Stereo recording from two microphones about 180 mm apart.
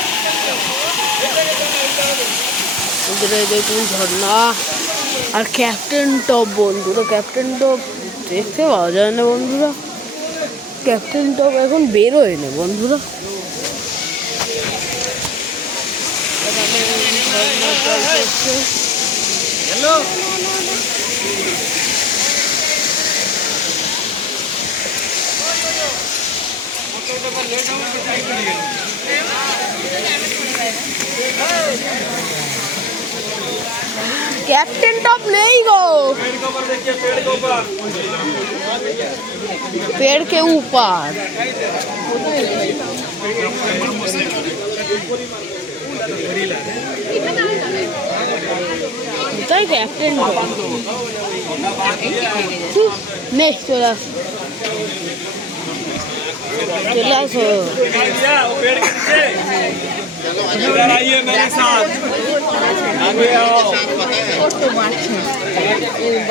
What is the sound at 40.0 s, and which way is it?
Speech, 10° right (ahead or behind).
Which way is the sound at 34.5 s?
20° right (ahead or behind).